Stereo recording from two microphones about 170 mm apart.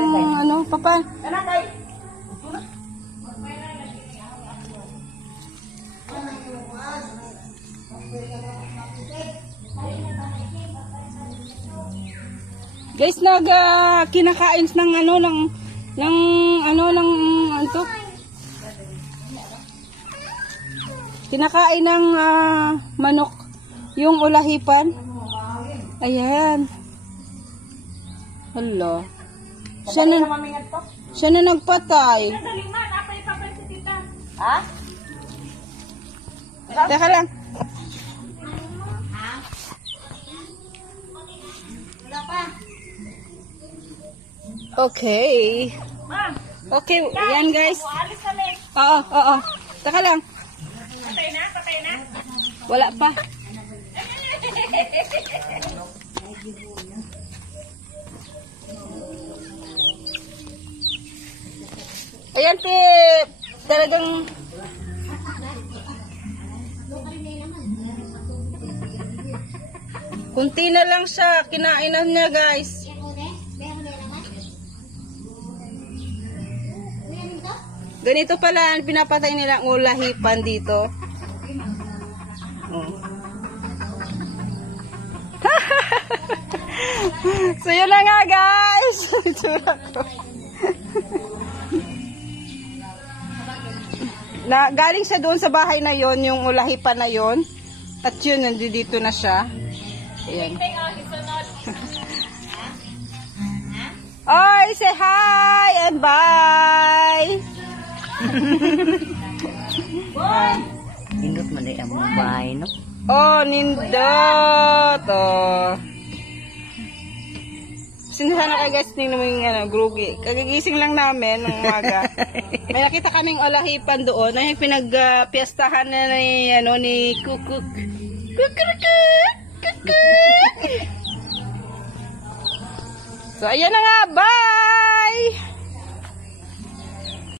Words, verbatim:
Ano, papa? Guys, nag uh, kinakain ng ano ng ng ano ng ano kinakain ng uh, manok yung ulahipan. Ayan. Hello. Siya na, siya na nagpatay. Ha? Teka lang. Okay. Okay, yan guys. Oo, oo. Teka lang. Patay na, patay na. Wala pa. Ayan, pi, talagang kunti na lang siya, kinainan niya guys. Ganito pala pinapatay nila ang ulahipan dito. Oh. So yun na nga guys. Na galing sa doon sa bahay na yon, yung ulahipan na yon, at yun nandito na siya. Ayan. Oy, say hi and bye. Nindot man ang bahay, no? Oh, nindot. Oh. Sinasana ka guys, tingnan mo yung ano, grugi. Kagigising lang namin ng umaga. May nakita kaming olahipan doon. Ay pinagpiestahan uh, na ni, ano, ni Kukuk. Kukuk! Kukuk! So, ayan na nga. Bye!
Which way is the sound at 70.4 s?
60° right (ahead or behind).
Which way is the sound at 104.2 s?
15° left (ahead or behind).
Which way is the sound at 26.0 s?
25° right (ahead or behind).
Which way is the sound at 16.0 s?
30° right (ahead or behind).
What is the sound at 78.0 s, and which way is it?
A man's voice, 60° right (ahead or behind).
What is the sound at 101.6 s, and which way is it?
Music, 15° left (ahead or behind).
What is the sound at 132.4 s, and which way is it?
Music, 40° right (ahead or behind).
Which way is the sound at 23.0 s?
25° right (ahead or behind).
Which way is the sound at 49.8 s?
30° right (ahead or behind).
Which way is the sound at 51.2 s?
75° right (ahead or behind).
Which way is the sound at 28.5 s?
25° right (ahead or behind).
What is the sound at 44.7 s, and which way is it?
Speech, 30° right (ahead or behind).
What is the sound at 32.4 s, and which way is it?
Music, 20° left (ahead or behind).